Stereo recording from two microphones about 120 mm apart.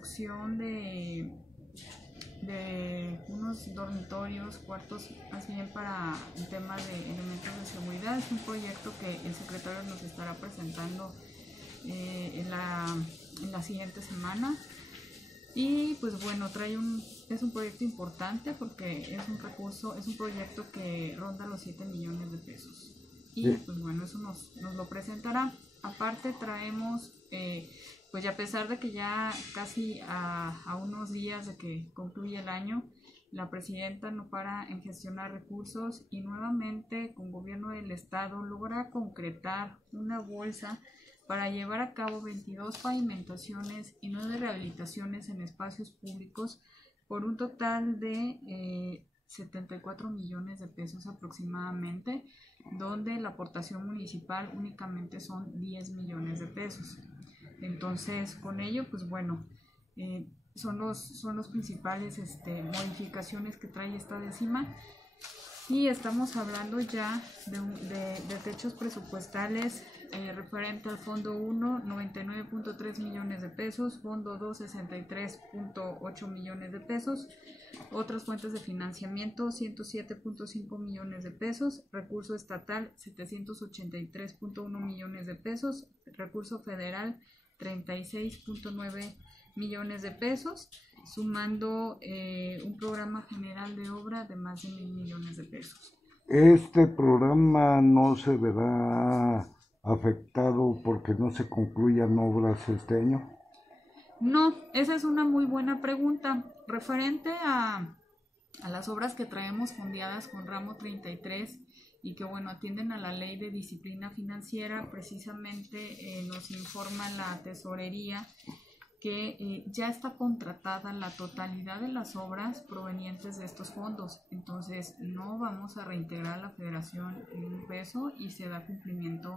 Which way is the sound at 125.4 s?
25° right (ahead or behind).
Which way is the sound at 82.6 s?
25° right (ahead or behind).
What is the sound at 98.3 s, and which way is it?
Speech, 20° left (ahead or behind).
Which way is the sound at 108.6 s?
25° right (ahead or behind).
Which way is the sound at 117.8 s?
25° right (ahead or behind).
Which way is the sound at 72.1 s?
25° right (ahead or behind).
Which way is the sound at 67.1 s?
Centre (ahead or behind).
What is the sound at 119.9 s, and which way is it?
Speech, centre (ahead or behind).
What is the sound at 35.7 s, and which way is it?
Speech, centre (ahead or behind).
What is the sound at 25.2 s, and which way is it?
Speech, 25° right (ahead or behind).